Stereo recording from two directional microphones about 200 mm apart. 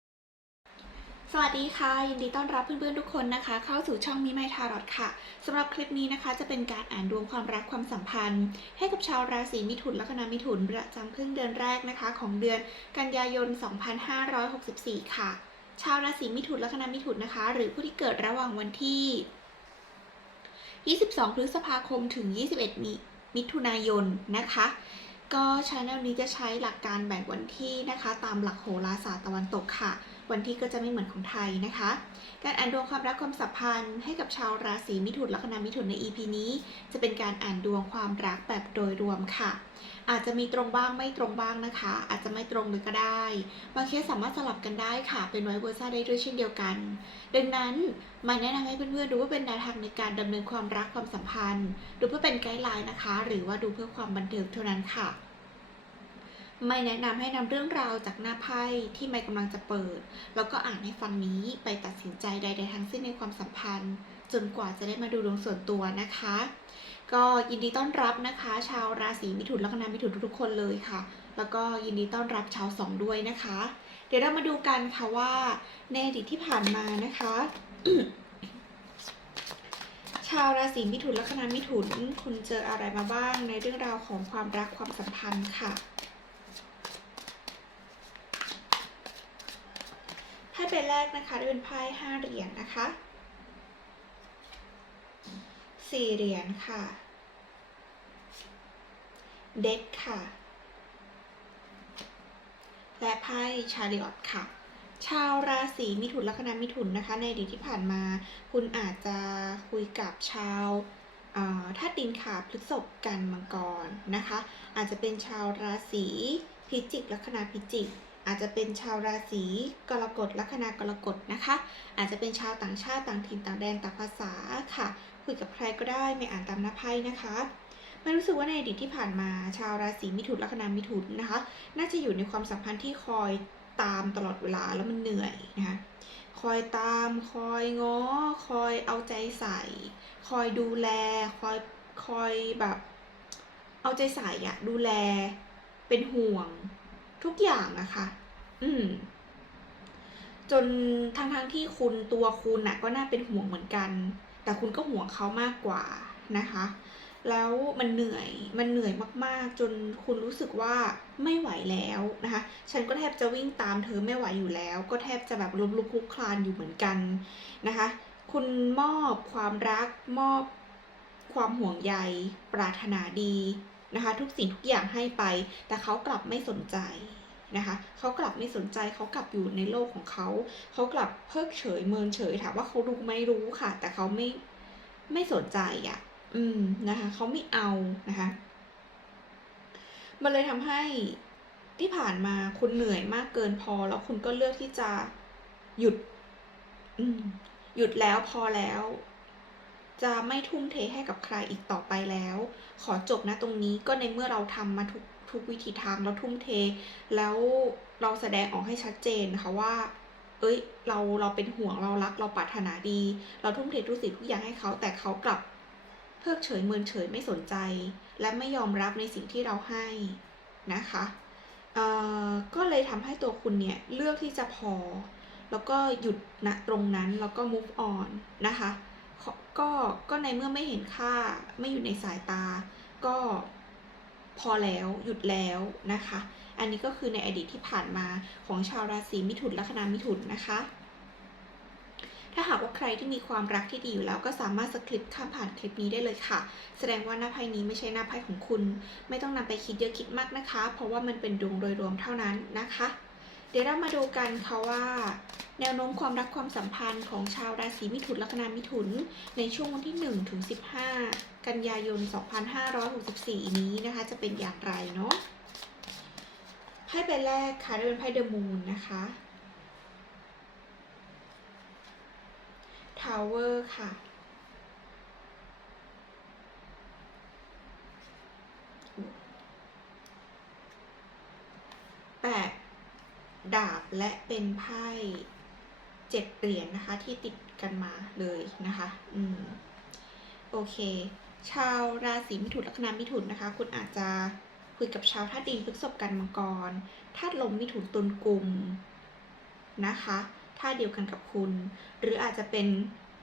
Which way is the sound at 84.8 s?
25° right (ahead or behind).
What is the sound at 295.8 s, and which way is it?
A woman's voice, 25° right (ahead or behind).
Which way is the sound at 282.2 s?
25° right (ahead or behind).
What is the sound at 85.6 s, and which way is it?
Speech, 15° right (ahead or behind).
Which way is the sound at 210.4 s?
25° right (ahead or behind).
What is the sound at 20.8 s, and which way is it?
Speech, 30° right (ahead or behind).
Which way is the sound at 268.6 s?
25° right (ahead or behind).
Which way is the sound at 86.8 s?
15° right (ahead or behind).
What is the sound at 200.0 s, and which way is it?
Speech, 25° right (ahead or behind).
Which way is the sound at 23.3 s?
25° right (ahead or behind).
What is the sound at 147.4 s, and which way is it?
A woman's voice, 25° right (ahead or behind).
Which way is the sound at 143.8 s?
25° right (ahead or behind).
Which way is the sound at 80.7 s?
30° right (ahead or behind).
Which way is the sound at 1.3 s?
25° right (ahead or behind).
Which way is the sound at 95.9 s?
25° right (ahead or behind).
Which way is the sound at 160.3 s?
25° right (ahead or behind).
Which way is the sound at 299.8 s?
20° right (ahead or behind).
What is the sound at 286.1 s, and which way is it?
A woman's voice, 25° right (ahead or behind).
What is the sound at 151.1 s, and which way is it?
A woman's voice, 25° right (ahead or behind).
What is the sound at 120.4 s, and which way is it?
A woman's voice, 25° right (ahead or behind).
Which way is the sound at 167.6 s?
20° right (ahead or behind).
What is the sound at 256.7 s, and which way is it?
A woman's voice, 25° right (ahead or behind).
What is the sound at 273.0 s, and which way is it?
A woman's voice, 25° right (ahead or behind).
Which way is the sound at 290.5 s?
25° right (ahead or behind).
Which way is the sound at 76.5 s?
10° right (ahead or behind).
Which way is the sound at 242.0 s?
25° right (ahead or behind).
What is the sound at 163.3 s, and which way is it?
A woman's voice, 20° right (ahead or behind).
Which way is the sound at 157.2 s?
25° right (ahead or behind).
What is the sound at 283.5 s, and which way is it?
A woman's voice, 25° right (ahead or behind).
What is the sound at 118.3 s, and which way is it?
A woman's voice, 20° right (ahead or behind).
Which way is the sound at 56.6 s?
25° right (ahead or behind).